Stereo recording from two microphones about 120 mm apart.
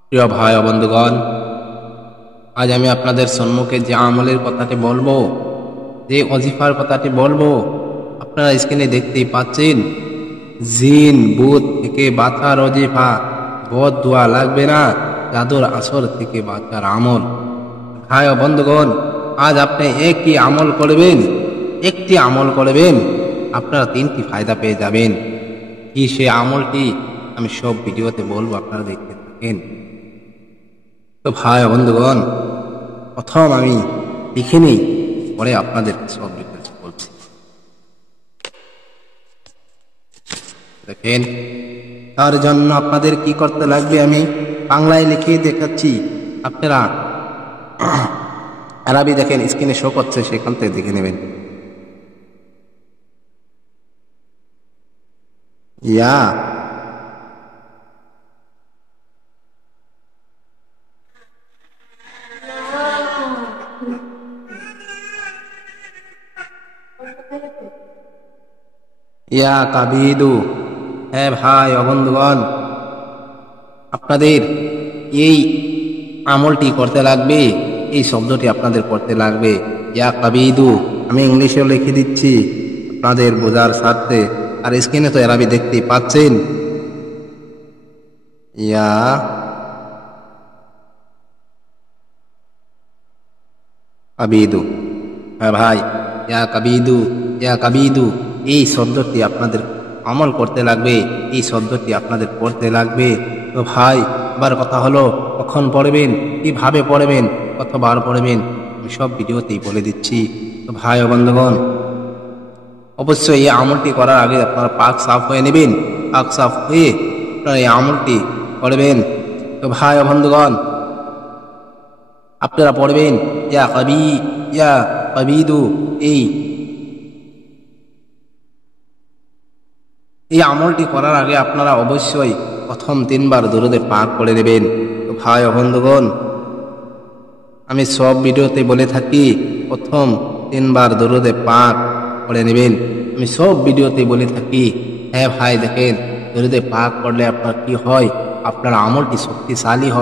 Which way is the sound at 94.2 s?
5° right (ahead or behind).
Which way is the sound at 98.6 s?
15° right (ahead or behind).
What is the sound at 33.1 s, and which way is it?
A man's voice, 10° right (ahead or behind).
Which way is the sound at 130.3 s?
5° right (ahead or behind).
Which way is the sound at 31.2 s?
10° right (ahead or behind).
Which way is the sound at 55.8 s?
25° right (ahead or behind).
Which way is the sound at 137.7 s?
Centre (ahead or behind).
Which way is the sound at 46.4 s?
5° right (ahead or behind).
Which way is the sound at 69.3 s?
30° right (ahead or behind).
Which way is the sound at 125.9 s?
10° right (ahead or behind).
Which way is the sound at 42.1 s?
30° right (ahead or behind).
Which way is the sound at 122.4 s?
10° right (ahead or behind).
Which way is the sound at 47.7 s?
20° right (ahead or behind).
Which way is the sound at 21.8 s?
5° left (ahead or behind).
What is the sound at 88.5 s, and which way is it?
Mantra, 5° right (ahead or behind).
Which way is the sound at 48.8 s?
25° right (ahead or behind).